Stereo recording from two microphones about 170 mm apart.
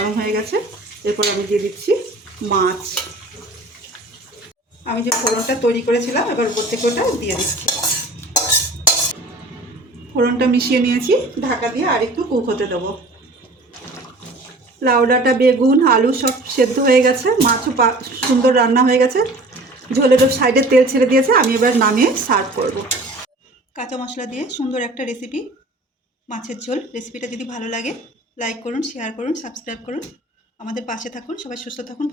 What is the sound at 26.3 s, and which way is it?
Speech, 45° left (ahead or behind).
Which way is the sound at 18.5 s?
65° right (ahead or behind).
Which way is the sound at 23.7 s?
45° left (ahead or behind).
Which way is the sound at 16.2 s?
60° right (ahead or behind).